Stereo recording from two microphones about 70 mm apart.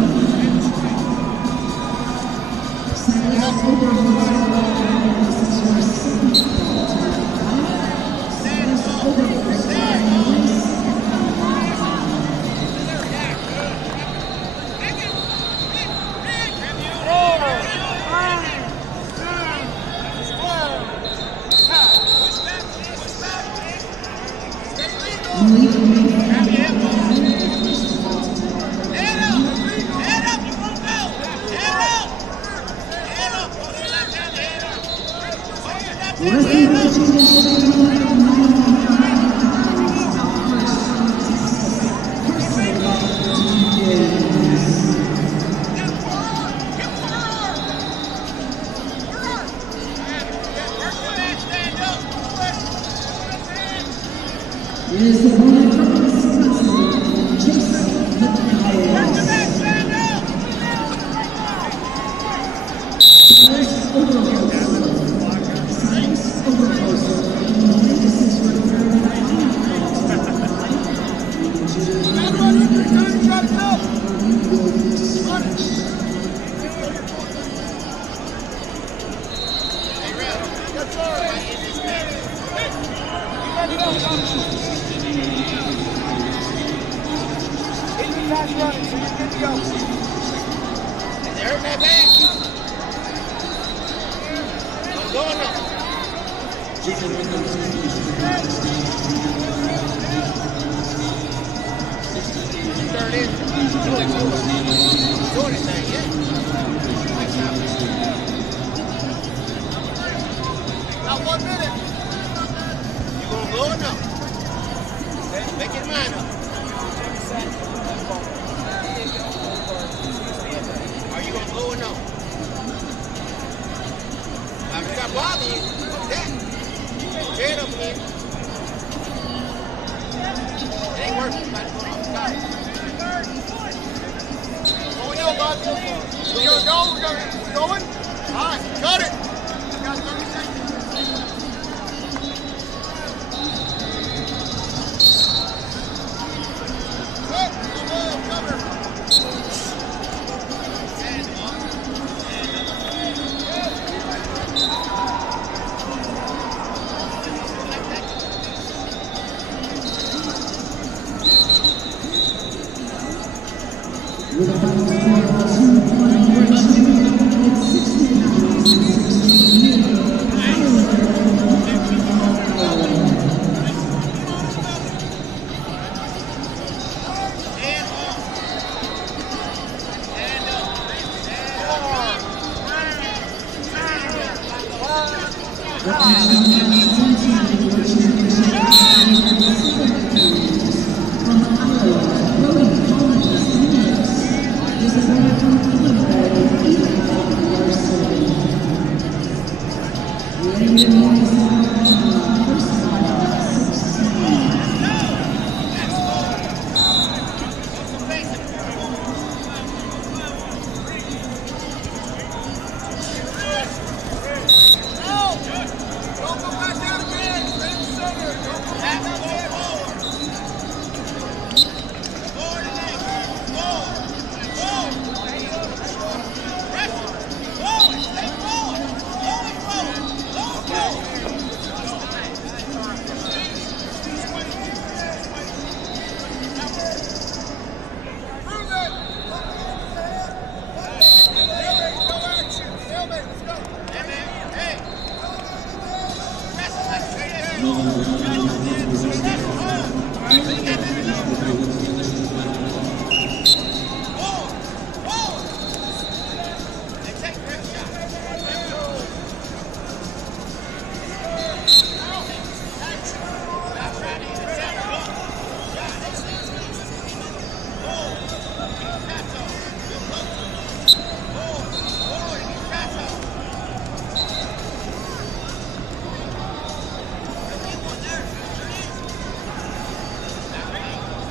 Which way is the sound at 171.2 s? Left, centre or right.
Centre.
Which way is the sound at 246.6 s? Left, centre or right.
Centre.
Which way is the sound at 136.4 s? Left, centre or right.
Centre.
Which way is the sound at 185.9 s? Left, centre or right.
Right.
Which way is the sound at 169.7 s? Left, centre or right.
Centre.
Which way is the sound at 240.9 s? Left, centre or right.
Left.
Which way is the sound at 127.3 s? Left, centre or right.
Centre.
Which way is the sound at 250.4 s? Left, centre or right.
Centre.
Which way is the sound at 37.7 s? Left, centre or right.
Centre.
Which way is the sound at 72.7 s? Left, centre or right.
Left.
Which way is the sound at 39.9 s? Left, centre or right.
Centre.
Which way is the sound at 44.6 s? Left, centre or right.
Centre.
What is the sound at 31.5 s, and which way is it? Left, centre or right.
Run, centre.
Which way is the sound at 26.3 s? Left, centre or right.
Centre.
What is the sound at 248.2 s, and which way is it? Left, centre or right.
Vehicle, centre.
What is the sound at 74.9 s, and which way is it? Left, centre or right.
Speech, right.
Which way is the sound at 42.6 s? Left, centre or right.
Centre.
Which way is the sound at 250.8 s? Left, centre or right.
Centre.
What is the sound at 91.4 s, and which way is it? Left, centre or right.
Speech, centre.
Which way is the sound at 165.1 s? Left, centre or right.
Centre.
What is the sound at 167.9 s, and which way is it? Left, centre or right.
Music, centre.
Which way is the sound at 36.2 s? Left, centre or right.
Centre.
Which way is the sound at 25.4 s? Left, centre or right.
Centre.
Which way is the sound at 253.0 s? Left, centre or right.
Centre.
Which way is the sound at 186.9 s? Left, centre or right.
Centre.